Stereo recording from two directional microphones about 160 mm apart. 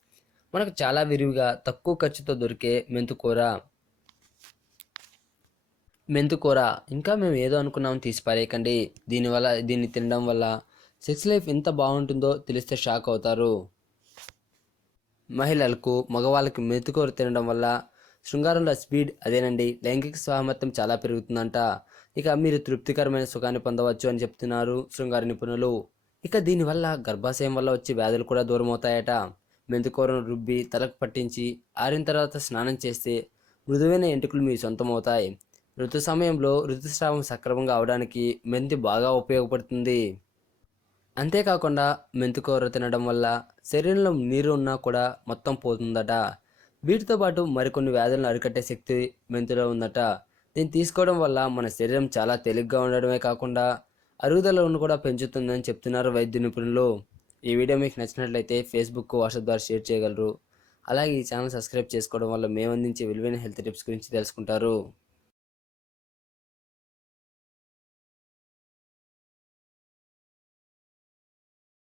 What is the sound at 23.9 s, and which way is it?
Speech, 20° left (ahead or behind).